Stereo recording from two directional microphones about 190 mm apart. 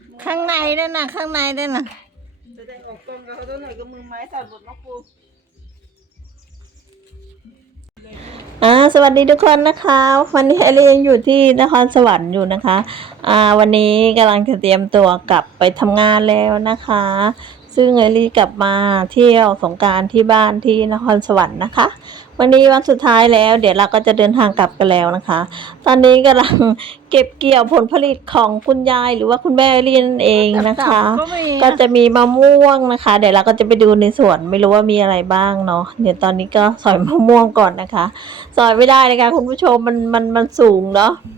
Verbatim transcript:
ข้างในนั่นน่ะข้างในนั่นน่ะจะได้ออกต้นเราต้นไหนก็มือไม้สั่นหมดน้องปูอ่าสวัสดีทุกคนนะคะวันนี้เอลี่ยังอยู่ที่นครสวรรค์อยู่นะคะอ่าวันนี้กำลังจะเตรียมตัวกลับไปทำงานแล้วนะคะซึ่งเอลี่กลับมาเที่ยวสงกรานต์ที่บ้านที่นครสวรรค์นะคะวันนี้วันสุดท้ายแล้วเดี๋ยวเราก็จะเดินทางกลับกันแล้วนะคะตอนนี้กำลังเก็บเกี่ยวผลผลิตของคุณยายหรือว่าคุณแม่เอลี่นั่นเองนะคะก็จะมีมะม่วงนะคะเดี๋ยวเราก็จะไปดูในสวนไม่รู้ว่ามีอะไรบ้างเนาะเดี๋ยวตอนนี้ก็สอยมะม่วงก่อนนะคะสอยไม่ได้เลยค่ะคุณผู้ชมมันมันมันสูงเนาะ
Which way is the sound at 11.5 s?
25° right (ahead or behind).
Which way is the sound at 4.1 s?
45° right (ahead or behind).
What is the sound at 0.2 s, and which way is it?
A woman's voice, 10° right (ahead or behind).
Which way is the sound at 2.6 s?
60° right (ahead or behind).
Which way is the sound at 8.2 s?
30° right (ahead or behind).